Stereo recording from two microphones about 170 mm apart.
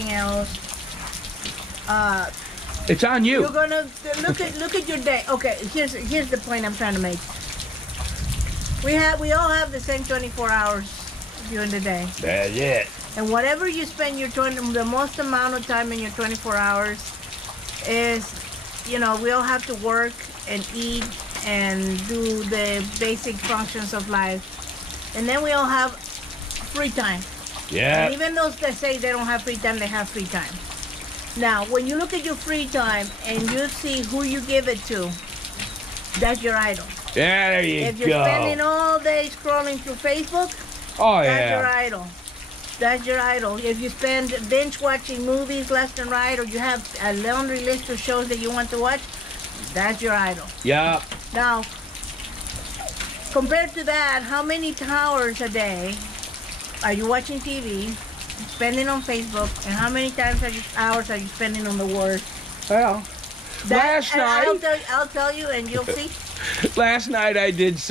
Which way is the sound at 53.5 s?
15° right (ahead or behind).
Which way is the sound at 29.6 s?
10° right (ahead or behind).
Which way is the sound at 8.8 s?
20° right (ahead or behind).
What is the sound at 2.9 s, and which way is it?
Speech, centre (ahead or behind).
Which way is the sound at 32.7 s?
15° right (ahead or behind).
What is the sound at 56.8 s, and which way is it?
Speech, 10° right (ahead or behind).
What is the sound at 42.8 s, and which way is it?
Speech, 10° right (ahead or behind).